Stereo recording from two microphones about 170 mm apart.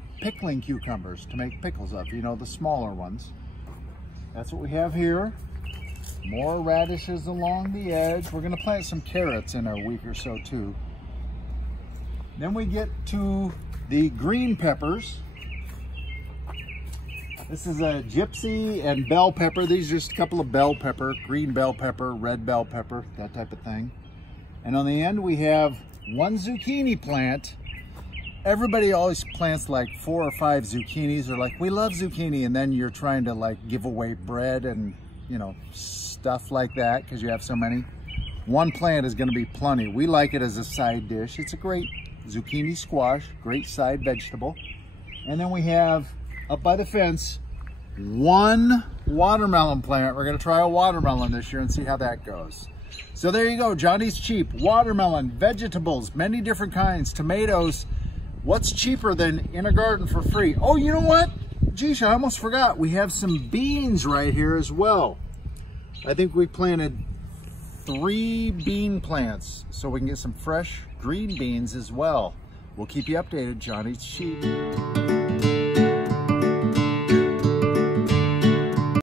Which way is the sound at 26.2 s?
80° left.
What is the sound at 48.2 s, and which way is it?
Speech, 20° left (ahead or behind).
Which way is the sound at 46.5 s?
65° left (ahead or behind).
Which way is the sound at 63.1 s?
35° left (ahead or behind).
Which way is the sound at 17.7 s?
40° left (ahead or behind).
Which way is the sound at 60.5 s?
35° left (ahead or behind).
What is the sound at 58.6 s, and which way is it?
Speech, 35° left (ahead or behind).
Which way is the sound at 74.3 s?
Centre (ahead or behind).